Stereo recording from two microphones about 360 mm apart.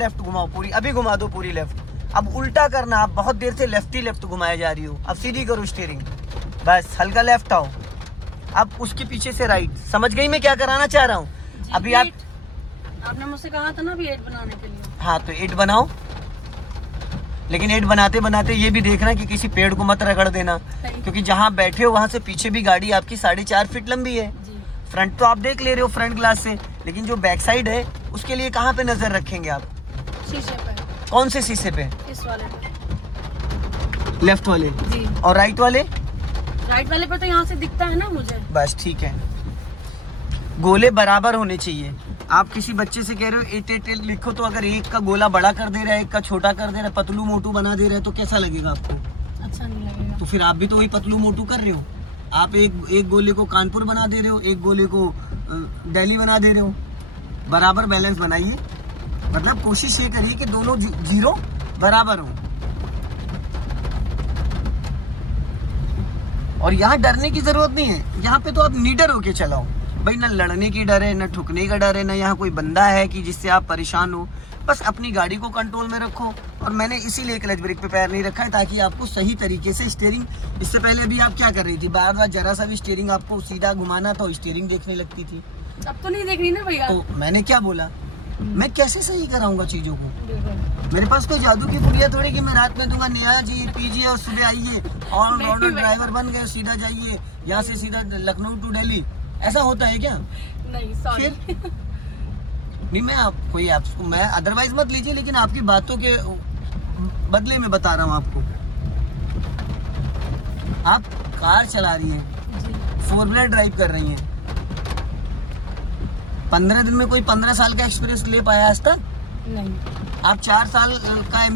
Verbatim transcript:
Left घुमाओ पूरी, अभी घुमा दो पूरी लेफ्ट। अब उल्टा करना, आप बहुत देर से लेफ्ट ही लेफ्ट घुमाए जा रही हो। अब सीधी करो स्टीयरिंग, बस हल्का लेफ्ट आओ। अब उसके पीछे से राइट। समझ गई मैं क्या कराना चाह रहा हूँ? अभी आप आपने मुझसे कहा था ना अभी एट बनाने के लिए। हाँ तो एट बनाओ, लेकिन एट बनाते बनाते ये भी देखना कि किसी पेड़ को मत रगड़ देना, क्योंकि जहाँ बैठे हो वहाँ से पीछे भी गाड़ी आपकी साढ़े चार फीट लंबी है। फ्रंट तो आप देख ले रहे हो फ्रंट ग्लास से, लेकिन जो बैक साइड है उसके लिए कहाँ पे नजर रखेंगे आप? शीशे पे। कौन से शीशे पे? इस वाले पे। लेफ्ट वाले जी। और राइट वाले? राइट वाले पे तो यहाँ से दिखता है ना मुझे। बस ठीक है, गोले बराबर होने चाहिए। आप किसी बच्चे से कह रहे हो एट एट एट लिखो, तो अगर एक का गोला बड़ा कर दे रहा है, एक का छोटा कर दे रहा है, पतलू मोटू बना दे रहा है, तो कैसा लगेगा आपको? अच्छा नहीं लगेगा। तो फिर आप भी तो वही पतलू मोटू कर रहे हो। आप एक एक गोले को कानपुर बना दे रहे हो, एक गोले को दिल्ली बना दे रहे हो। बराबर बैलेंस बनाइए, मतलब कोशिश ये करिए कि दोनों जीरो बराबर हो। और यहाँ डरने की जरूरत नहीं है, यहाँ पे तो आप निडर होके चलाओ भाई। ना लड़ने की डर है, ना ठुकने का डर है, ना यहाँ कोई बंदा है कि जिससे आप परेशान हो। बस अपनी गाड़ी को कंट्रोल में रखो। और मैंने इसीलिए क्लच ब्रेक पे पैर नहीं रखा है, ताकि आपको सही तरीके से स्टीयरिंग, इससे पहले भी आप क्या कर रही थी, बार बार जरा सा भी स्टीयरिंग आपको सीधा घुमाना तो स्टीयरिंग देखने लगती थी। अब तो नहीं देख रही ना भैया। तो मैंने क्या बोला, मैं कैसे सही कराऊंगा चीजों को? मेरे पास कोई जादू की पुड़िया थोड़ी कि मैं रात में दूंगा नया जी पीजिए और सुबह आइए और ऑलराउंडर ड्राइवर बन गए, सीधा जाइए यहाँ से सीधा लखनऊ टू दिल्ली। ऐसा होता है क्या? नहीं सॉरी। नहीं मैं आप कोई आपको मैं अदरवाइज मत लीजिए, लेकिन आपकी बातों के बदले में बता रहा हूँ आपको। आप कार चला रही हैं, फोर व्हीलर ड्राइव कर रही हैं, पंद्रह दिन में कोई पंद्रह साल का एक्सपीरियंस ले पाया आज तक? नहीं। आप चार साल का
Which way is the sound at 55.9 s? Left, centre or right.
Centre.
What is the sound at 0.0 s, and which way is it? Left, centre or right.
Speech, centre.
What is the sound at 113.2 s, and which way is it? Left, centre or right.
Speech, centre.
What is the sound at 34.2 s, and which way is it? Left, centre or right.
Speech, centre.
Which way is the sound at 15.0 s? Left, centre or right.
Centre.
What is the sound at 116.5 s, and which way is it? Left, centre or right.
Speech, centre.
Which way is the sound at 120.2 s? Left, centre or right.
Centre.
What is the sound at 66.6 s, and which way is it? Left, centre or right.
Speech, centre.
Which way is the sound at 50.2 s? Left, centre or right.
Centre.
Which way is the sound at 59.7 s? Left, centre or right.
Centre.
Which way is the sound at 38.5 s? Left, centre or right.
Centre.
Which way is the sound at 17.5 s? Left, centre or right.
Centre.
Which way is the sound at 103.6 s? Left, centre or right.
Centre.